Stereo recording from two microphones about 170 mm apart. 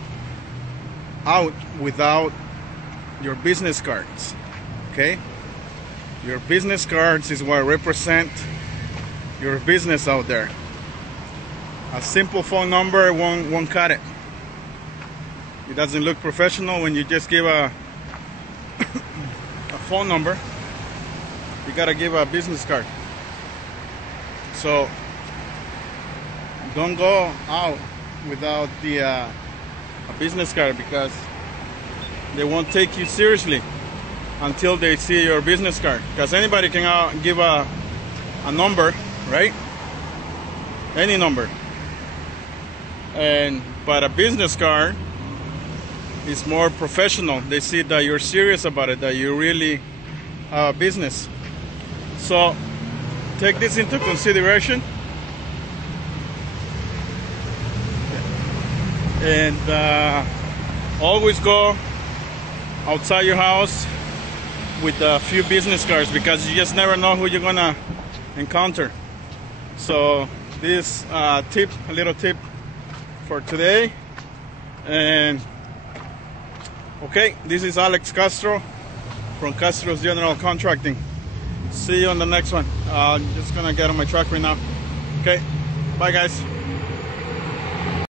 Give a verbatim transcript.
out without your business cards. Okay? Your business cards is what represent your business out there. A simple phone number won't, won't cut it. It doesn't look professional when you just give a, a phone number. You gotta give a business card. So don't go out without the uh, a business card, because they won't take you seriously until they see your business card. Because anybody can uh, give a, a number, right? Any number. And but a business card is more professional. They see that you're serious about it, that you really have a business. So take this into consideration. And uh, always go outside your house with a few business cards, because you just never know who you're gonna encounter. So this uh, tip, a little tip for today. And okay, this is Alex Castro from Castro's General Contracting. See you on the next one. Uh, I'm just gonna get on my truck right now. Okay, bye guys.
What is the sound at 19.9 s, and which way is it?
Speech, 10° right (ahead or behind).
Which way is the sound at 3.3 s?
15° right (ahead or behind).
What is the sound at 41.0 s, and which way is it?
Speech, 10° right (ahead or behind).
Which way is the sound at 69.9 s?
10° right (ahead or behind).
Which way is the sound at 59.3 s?
10° right (ahead or behind).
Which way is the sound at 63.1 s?
10° right (ahead or behind).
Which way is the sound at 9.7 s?
5° right (ahead or behind).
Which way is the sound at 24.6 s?
10° right (ahead or behind).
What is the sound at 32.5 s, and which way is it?
Speech, 15° right (ahead or behind).